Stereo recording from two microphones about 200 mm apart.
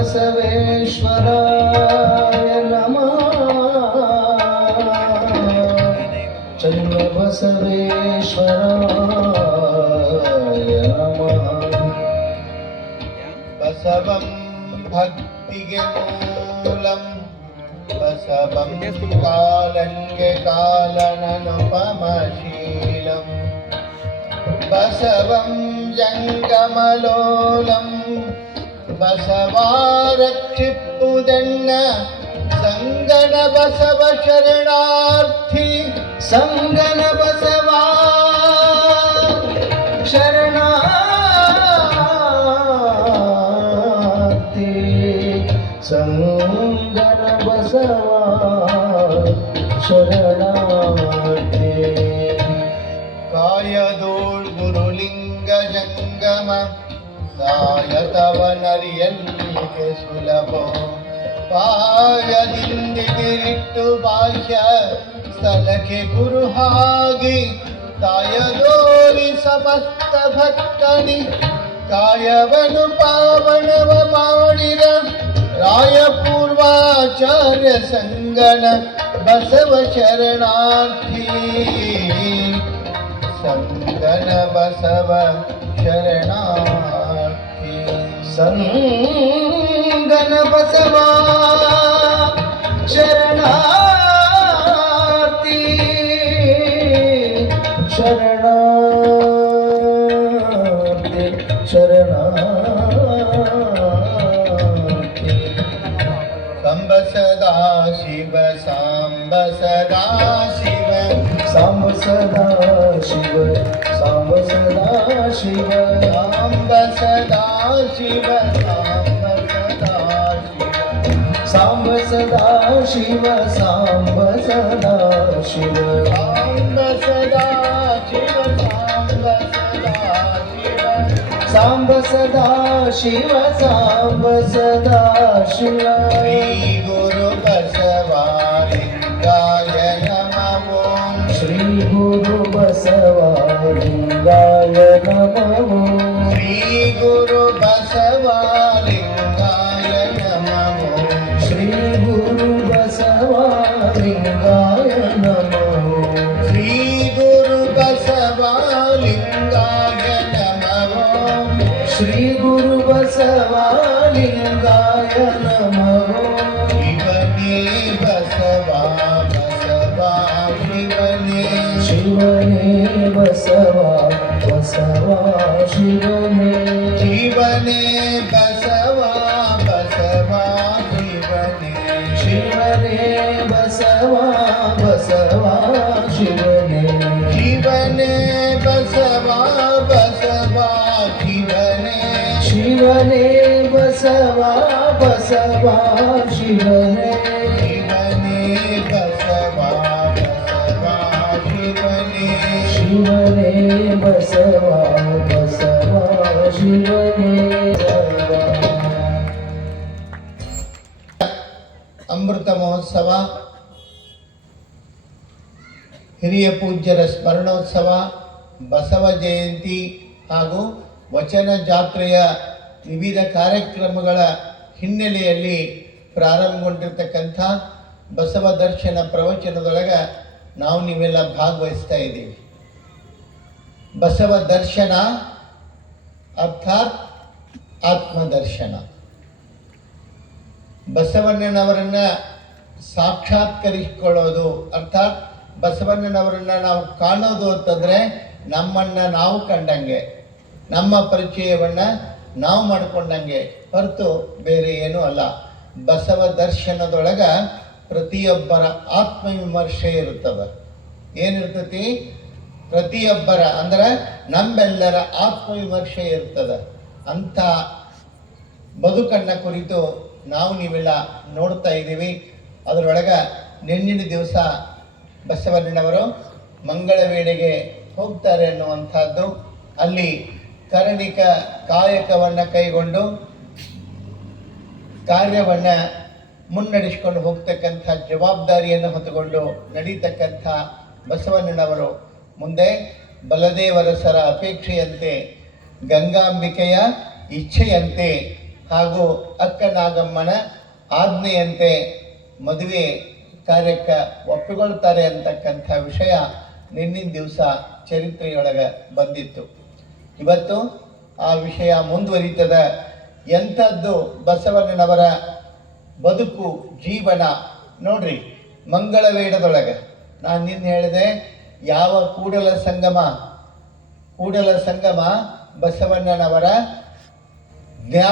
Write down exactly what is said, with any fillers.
बसवेश्वराय नमः चन्न बसवेश्वराय नमः बसवं भक्तिगे मूलं बसवं कालंगे कालननुपमशीलं बसवं जंगमलोलं बसवारक्षिपुदन्न संगन बसव शरणार्थी संगन बसवा शरणार्थी संगन बसवा शरणार्थी कायदोळ गुरुलिंग जंगम दायतवनरियल्लिगे सुलभो पायदिंदिगिरिट्टु भाष्य स्थलಕ್ಕೆ ಗುರು ಹಾಗಿ ತಾಯದೋರಿ ಸಮಸ್ತ ಭಕ್ತನಿ ಕಾಯವನು ಪಾವನವ ಮಾಡಿರ ರಾಯ ಪೂರ್ವಾಚಾರ್ಯ ಸಂಗನ ಬಸವ ಶರಣಾರ್ಥಿ ಸಂಗನ ಬಸವ ಶರಣಾರ್ಥಿ ಸಂಗನ ಬಸವ ಶರಣಾರ್ಥಿ ಶರಣಾರ್ಥಿ ಶರಣಾರ್ಥಿ ಸಂಬ ಸದಾ ಶಿವ ಸಾಂಬ ಸದಾ ಶಿವ ಸಾಂಬ ಸದಾ ಶಿವ ಸಾಂಬ ಸದಾ ಶಿವ ಸಾಂಬ ಸದಾ ಶಿವ ಸಾಂಬ ಸದಾ ಶಿವ ಸಾಂಬ ಸದಾ ಶಿವ ಸಾಂಬ ಸದಾ ಶಿವ ಸಾಂಬ ಸದಾ ಶಿವ ಸಾಂಬ ಸದಾ ಶಿವ ಶ್ರೀ ಗುರು ಬಸವಲಿಂಗಾಯ ನಮಃ ಓಂ ಶ್ರೀ ಗುರು ಬಸವಲಿಂಗಾಯ ನಮಃ ಓಂ ಶ್ರೀ ಗುರು ಬಸವಲಿಂಗಾಯ ನಮಃ ಓಂ ಶ್ರೀ ಗುರು ಬಸವಲಿಂಗಾಯ ನಮಃ ಶ್ರೀ ಗುರು ಬಸವಲಿಂಗಾಯ ನಮಃ ಶ್ರೀ ಗುರು ಬಸವಲಿಂಗಾಯ ನಮಃ ಶಿವನೇ ಬಸವ ಬಸವ ಶಿವನೇ ಶಿವನೇ ಬಸವ ಬಸವ ಶಿವನೇ ಶಿವನೇ ಬಸವ ಬಸವ ಶಿವನೇ ಬಸವ ಬಸವ ಶಿವನೇ ಶಿವನೇ ಬಸವ ಬಸವ ಶಿವನೇ ಶಿವನೇ ಬಸವ ಬಸವ ಶಿವನೇ ಶಿವನೇ ಬಸವ ಬಸವ ಶಿವನೇ ಶಿವನೇ ಬಸವ ಬಸವ ಶಿವನೇ. ಅಮೃತ ಮಹೋತ್ಸವ, ಹಿರಿಯ ಪೂಜ್ಯರ ಸ್ಮರಣೋತ್ಸವ, ಬಸವ ಜಯಂತಿ ಹಾಗೂ ವಚನ ಜಾತ್ರೆಯ ವಿವಿಧ ಕಾರ್ಯಕ್ರಮಗಳ ಹಿನ್ನೆಲೆಯಲ್ಲಿ ಪ್ರಾರಂಭಗೊಂಡಿರ್ತಕ್ಕಂಥ ಬಸವ ದರ್ಶನ ಪ್ರವಚನದೊಳಗೆ ನಾವು ನೀವೆಲ್ಲ ಭಾಗವಹಿಸ್ತಾ ಇದ್ದೀವಿ. ಬಸವ ದರ್ಶನ ಅರ್ಥಾತ್ ಆತ್ಮದರ್ಶನ. ಬಸವಣ್ಣನವರನ್ನು ಸಾಕ್ಷಾತ್ಕರಿಸಿಕೊಳ್ಳೋದು ಅರ್ಥಾತ್ ಬಸವಣ್ಣನವರನ್ನು ನಾವು ಕಾಣೋದು ಅಂತಂದರೆ ನಮ್ಮನ್ನು ನಾವು ಕಂಡಂಗೆ, ನಮ್ಮ ಪರಿಚಯವನ್ನು ನಾವು ಮಾಡಿಕೊಂಡಂಗೆ ಹೊರತು ಬೇರೆ ಏನೂ ಅಲ್ಲ. ಬಸವ ದರ್ಶನದೊಳಗೆ ಪ್ರತಿಯೊಬ್ಬರ ಆತ್ಮವಿಮರ್ಶೆ ಇರ್ತದೆ. ಏನಿರ್ತತಿ? ಪ್ರತಿಯೊಬ್ಬರ ಅಂದ್ರೆ ನಮ್ಮೆಲ್ಲರ ಆತ್ಮವಿಮರ್ಶೆ ಇರ್ತದೆ. ಅಂಥ ಬದುಕನ್ನು ಕುರಿತು ನಾವು ನೀವೆಲ್ಲ ನೋಡ್ತಾ ಇದ್ದೀವಿ. ಅದರೊಳಗೆ ನಿನ್ನಿನ ದಿವಸ ಬಸವಣ್ಣನವರು ಮಂಗಳ ವೇಳೆಗೆ ಹೋಗ್ತಾರೆ ಅನ್ನುವಂಥದ್ದು, ಅಲ್ಲಿ ಕರ್ಣಿಕ ಕಾಯಕವನ್ನು ಕೈಗೊಂಡು ಕಾರ್ಯವನ್ನು ಮುನ್ನಡೆಸಿಕೊಂಡು ಹೋಗ್ತಕ್ಕಂಥ ಜವಾಬ್ದಾರಿಯನ್ನು ಹೊತ್ತುಕೊಂಡು ನಡೀತಕ್ಕಂಥ ಬಸವಣ್ಣನವರು ಮುಂದೆ ಬಲದೇವರಸರ ಅಪೇಕ್ಷೆಯಂತೆ, ಗಂಗಾಂಬಿಕೆಯ ಇಚ್ಛೆಯಂತೆ ಹಾಗೂ ಅಕ್ಕನಾಗಮ್ಮನ ಆಜ್ಞೆಯಂತೆ ಮದುವೆ ಕಾರ್ಯಕ್ಕೆ ಒಪ್ಪಿಕೊಳ್ತಾರೆ ಅಂತಕ್ಕಂಥ ವಿಷಯ ನಿನ್ನಿನ ದಿವಸ ಚರಿತ್ರೆಯೊಳಗೆ ಬಂದಿತ್ತು. ಇವತ್ತು ಆ ವಿಷಯ ಮುಂದುವರಿತದ. ಎಂಥದ್ದು ಬಸವಣ್ಣನವರ ಬದುಕು ಜೀವನ ನೋಡ್ರಿ. ಮಂಗಳವೇಡದೊಳಗೆ ನಾನು ನಿನ್ನೆ ಹೇಳಿದೆ, ಯಾವ ಕೂಡಲ ಸಂಗಮ ಕೂಡಲ ಸಂಗಮ ಬಸವಣ್ಣನವರ ಜ್ಞಾನ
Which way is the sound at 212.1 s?
45° right (ahead or behind).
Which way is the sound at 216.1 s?
50° right (ahead or behind).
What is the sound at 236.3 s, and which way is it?
A man's voice, 50° right (ahead or behind).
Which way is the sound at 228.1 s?
45° right (ahead or behind).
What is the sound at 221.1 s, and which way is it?
A man's voice, 50° right (ahead or behind).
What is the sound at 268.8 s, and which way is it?
A man's voice, 45° right (ahead or behind).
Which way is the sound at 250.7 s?
50° right (ahead or behind).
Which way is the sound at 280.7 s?
50° right (ahead or behind).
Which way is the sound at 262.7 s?
50° right (ahead or behind).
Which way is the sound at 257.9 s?
50° right (ahead or behind).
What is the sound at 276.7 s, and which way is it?
A man's voice, 30° right (ahead or behind).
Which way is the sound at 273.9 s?
45° right (ahead or behind).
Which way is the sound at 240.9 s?
50° right (ahead or behind).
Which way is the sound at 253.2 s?
50° right (ahead or behind).